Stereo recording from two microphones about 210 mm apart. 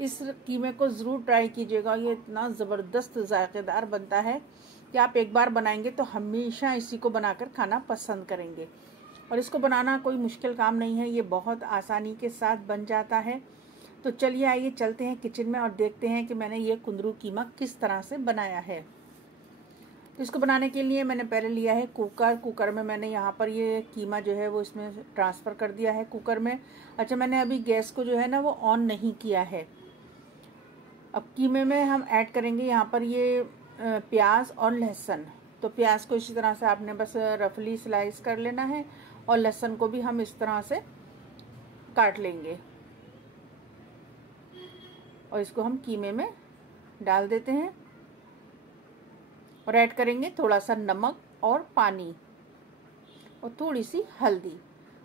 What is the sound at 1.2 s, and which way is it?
A woman's voice, 60° right (ahead or behind).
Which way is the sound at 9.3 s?
65° right (ahead or behind).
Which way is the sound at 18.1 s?
65° right (ahead or behind).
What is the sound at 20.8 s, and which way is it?
A woman's voice, 55° right (ahead or behind).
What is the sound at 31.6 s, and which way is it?
A woman's voice, 60° right (ahead or behind).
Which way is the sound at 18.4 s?
65° right (ahead or behind).